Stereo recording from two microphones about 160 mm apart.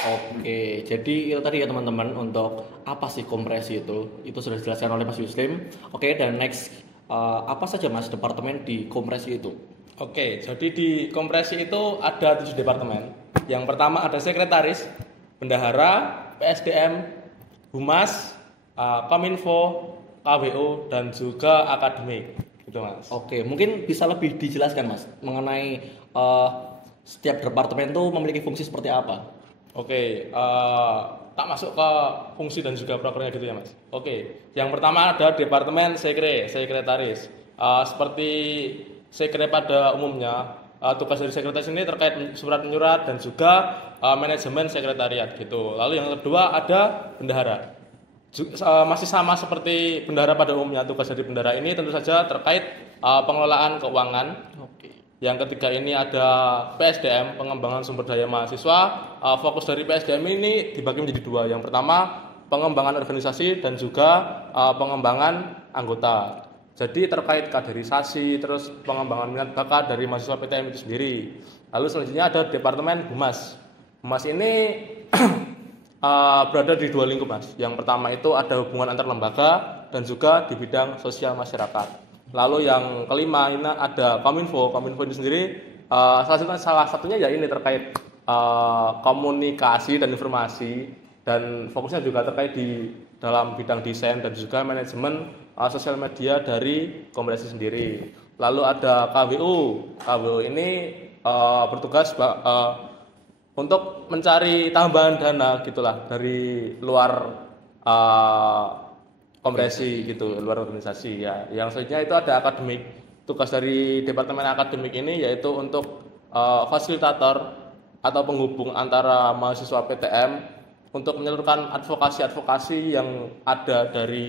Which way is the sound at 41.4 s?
40° left (ahead or behind).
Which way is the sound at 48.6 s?
30° left (ahead or behind).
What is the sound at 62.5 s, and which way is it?
A man's voice, 20° left (ahead or behind).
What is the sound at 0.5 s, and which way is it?
A man's voice, 40° left (ahead or behind).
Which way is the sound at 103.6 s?
25° left (ahead or behind).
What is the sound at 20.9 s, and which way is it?
A man's voice, 35° left (ahead or behind).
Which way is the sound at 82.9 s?
25° left (ahead or behind).